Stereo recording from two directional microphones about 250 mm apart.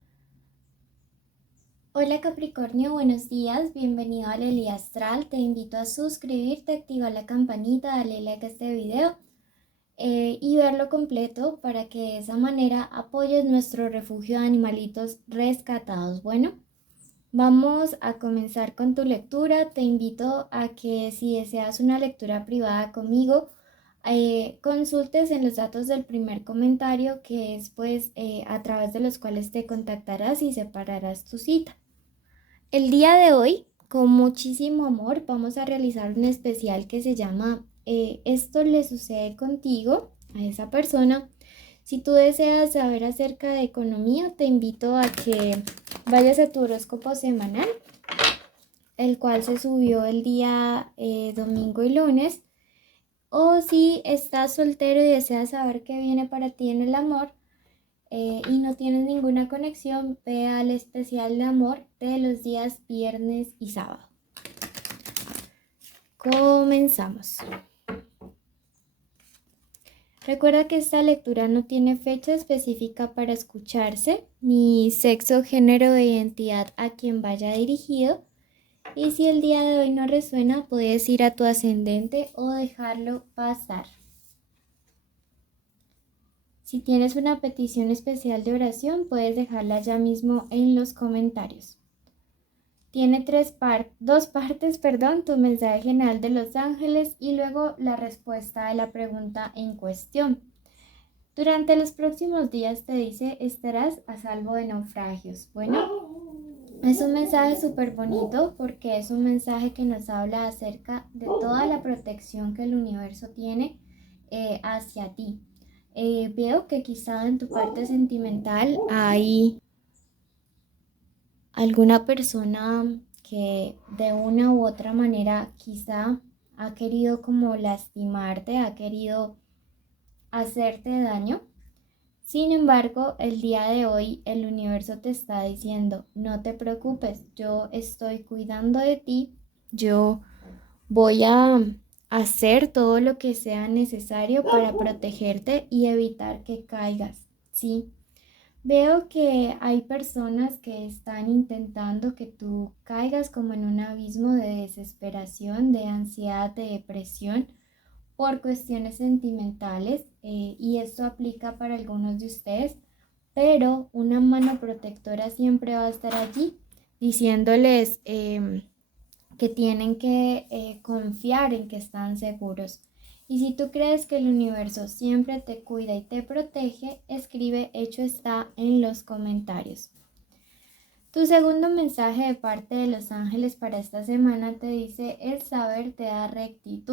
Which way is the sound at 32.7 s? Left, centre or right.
Right.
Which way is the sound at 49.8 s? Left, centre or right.
Right.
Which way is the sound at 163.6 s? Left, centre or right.
Right.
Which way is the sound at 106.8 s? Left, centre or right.
Right.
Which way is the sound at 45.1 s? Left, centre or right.
Centre.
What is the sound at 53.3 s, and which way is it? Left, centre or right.
Speech, right.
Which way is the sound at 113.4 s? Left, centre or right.
Right.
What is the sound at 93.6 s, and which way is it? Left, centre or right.
A woman's voice, right.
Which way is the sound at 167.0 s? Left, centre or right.
Right.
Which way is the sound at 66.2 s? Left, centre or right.
Right.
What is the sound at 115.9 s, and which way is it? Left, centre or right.
A woman's voice, right.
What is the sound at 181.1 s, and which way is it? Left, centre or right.
Speech, right.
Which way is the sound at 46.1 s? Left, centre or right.
Right.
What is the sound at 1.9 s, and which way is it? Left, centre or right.
A woman's voice, right.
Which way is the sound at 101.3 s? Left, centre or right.
Right.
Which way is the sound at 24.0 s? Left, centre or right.
Right.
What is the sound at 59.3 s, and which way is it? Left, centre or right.
Speech, right.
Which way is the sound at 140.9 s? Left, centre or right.
Centre.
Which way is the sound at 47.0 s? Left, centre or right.
Right.